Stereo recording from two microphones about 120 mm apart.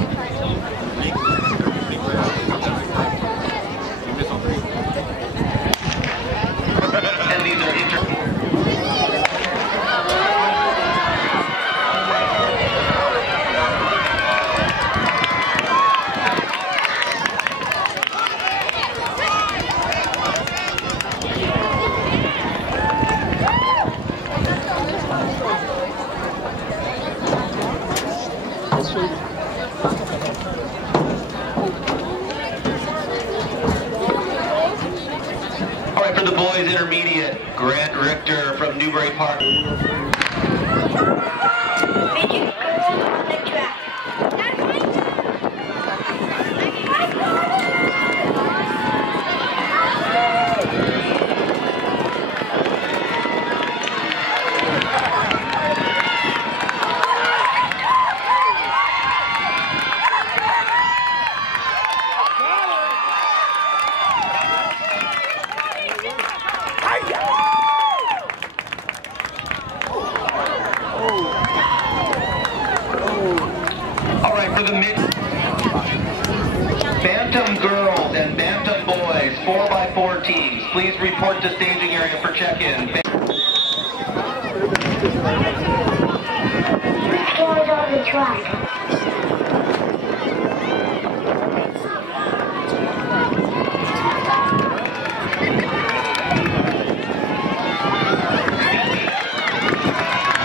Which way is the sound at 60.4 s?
30° right (ahead or behind).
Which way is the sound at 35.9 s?
30° left (ahead or behind).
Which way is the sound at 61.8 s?
35° right (ahead or behind).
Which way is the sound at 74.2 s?
30° left (ahead or behind).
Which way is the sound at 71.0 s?
35° right (ahead or behind).